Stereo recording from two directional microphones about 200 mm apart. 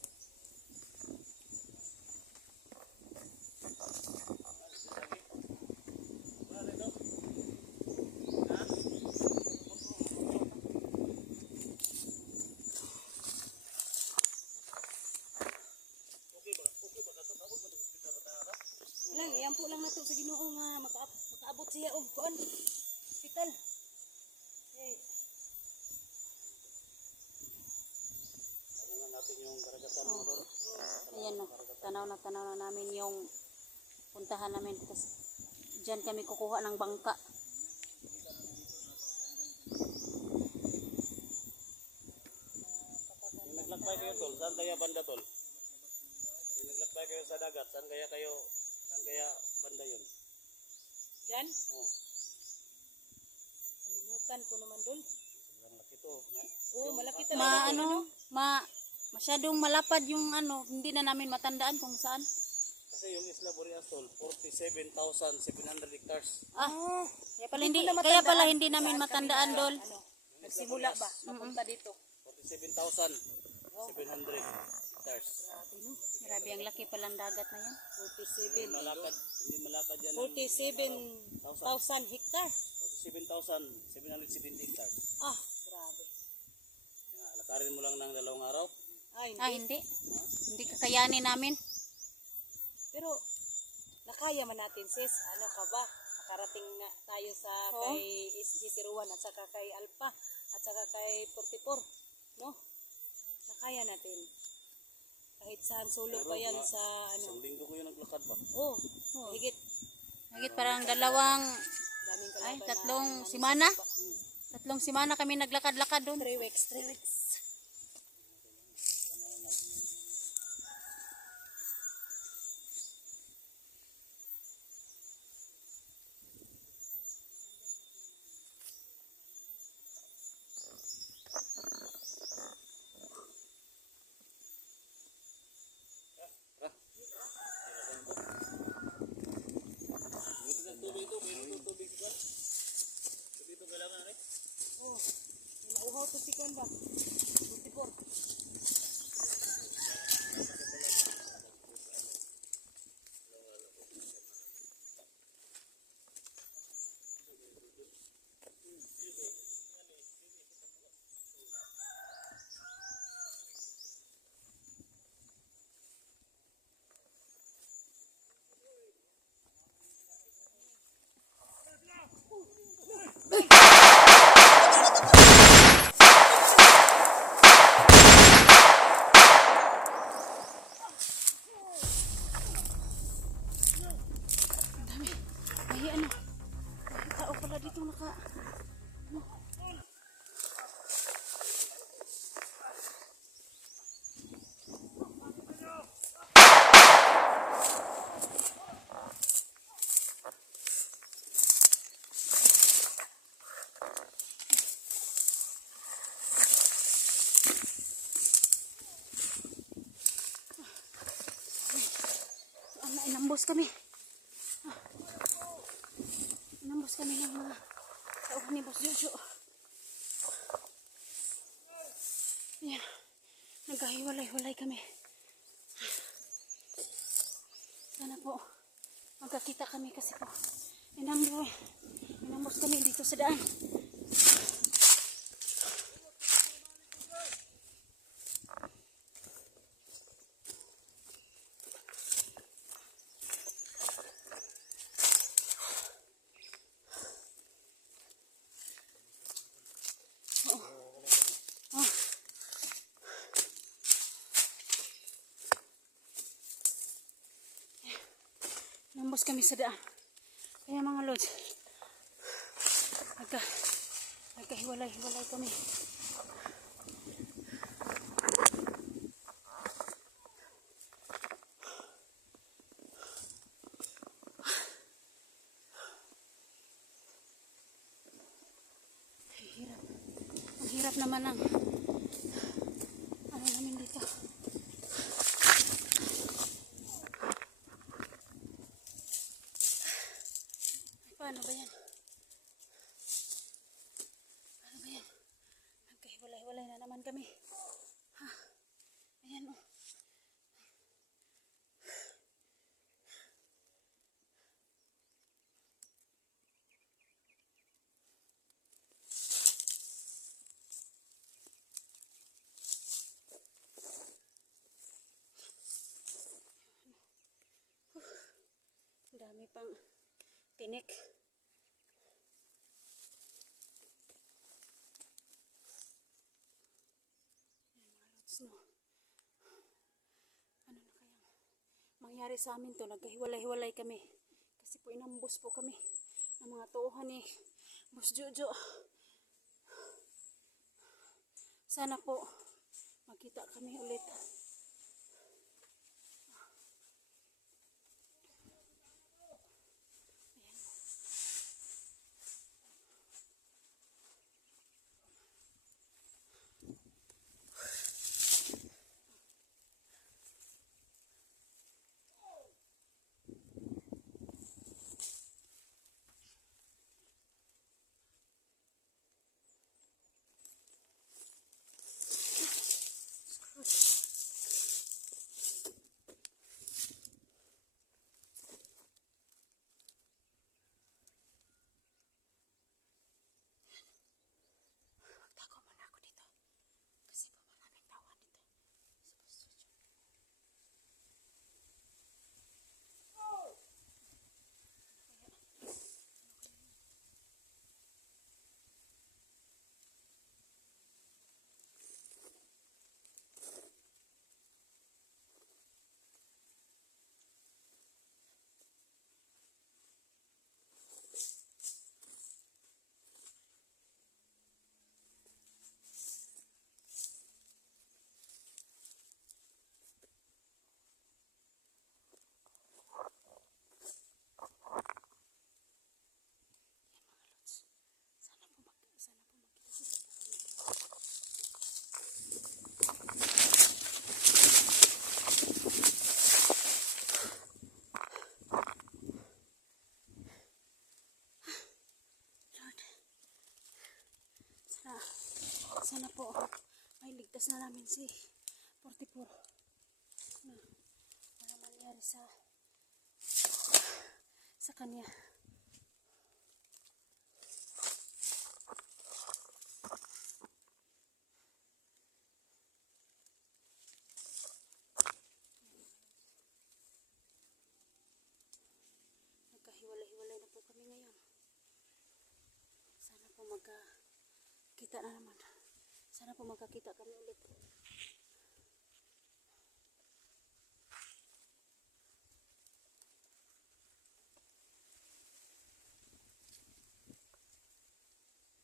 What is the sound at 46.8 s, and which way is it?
Speech, 50° left (ahead or behind).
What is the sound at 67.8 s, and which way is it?
Speech, 20° left (ahead or behind).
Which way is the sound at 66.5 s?
10° right (ahead or behind).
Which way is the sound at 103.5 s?
30° left (ahead or behind).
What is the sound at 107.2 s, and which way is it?
A man's voice, 55° left (ahead or behind).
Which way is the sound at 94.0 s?
25° left (ahead or behind).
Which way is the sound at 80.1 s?
25° left (ahead or behind).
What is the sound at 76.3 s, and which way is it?
Speech, 5° right (ahead or behind).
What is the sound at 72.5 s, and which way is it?
A man's voice, 45° left (ahead or behind).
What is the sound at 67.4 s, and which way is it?
Speech, 10° right (ahead or behind).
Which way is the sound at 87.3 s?
55° left (ahead or behind).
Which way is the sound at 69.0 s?
5° right (ahead or behind).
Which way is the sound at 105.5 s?
30° left (ahead or behind).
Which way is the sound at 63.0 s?
50° left (ahead or behind).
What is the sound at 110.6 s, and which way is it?
Speech, centre (ahead or behind).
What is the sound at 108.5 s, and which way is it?
Speech, 25° left (ahead or behind).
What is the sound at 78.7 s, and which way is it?
A man's voice, 50° left (ahead or behind).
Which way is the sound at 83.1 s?
55° left (ahead or behind).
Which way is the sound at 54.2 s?
35° right (ahead or behind).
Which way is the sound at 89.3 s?
Centre (ahead or behind).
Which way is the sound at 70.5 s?
15° left (ahead or behind).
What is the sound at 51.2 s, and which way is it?
Speech, 35° right (ahead or behind).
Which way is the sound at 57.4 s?
10° right (ahead or behind).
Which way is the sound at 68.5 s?
10° right (ahead or behind).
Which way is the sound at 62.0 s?
5° right (ahead or behind).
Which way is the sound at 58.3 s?
5° right (ahead or behind).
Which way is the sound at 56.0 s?
45° left (ahead or behind).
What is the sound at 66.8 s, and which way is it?
Speech, 10° left (ahead or behind).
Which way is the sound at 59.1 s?
10° right (ahead or behind).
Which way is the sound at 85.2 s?
25° left (ahead or behind).